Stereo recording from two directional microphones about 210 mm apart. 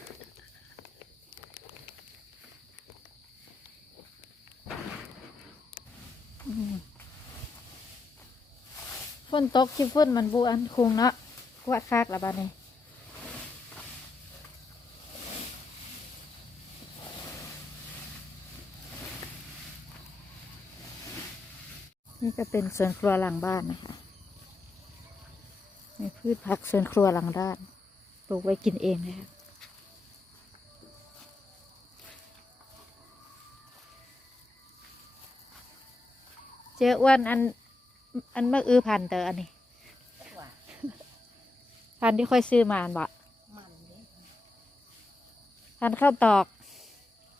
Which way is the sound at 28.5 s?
5° right (ahead or behind).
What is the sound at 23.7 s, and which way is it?
Walk, 20° left (ahead or behind).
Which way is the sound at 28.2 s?
15° right (ahead or behind).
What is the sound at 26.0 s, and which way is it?
Speech, 10° left (ahead or behind).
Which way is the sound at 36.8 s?
Centre (ahead or behind).